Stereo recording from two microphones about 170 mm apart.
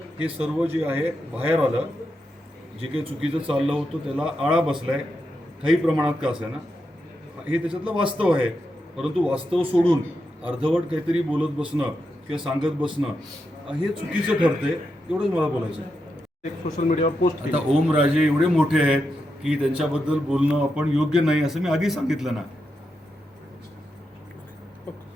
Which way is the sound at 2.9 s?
30° right (ahead or behind).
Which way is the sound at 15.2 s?
5° right (ahead or behind).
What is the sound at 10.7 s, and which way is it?
A man's voice, centre (ahead or behind).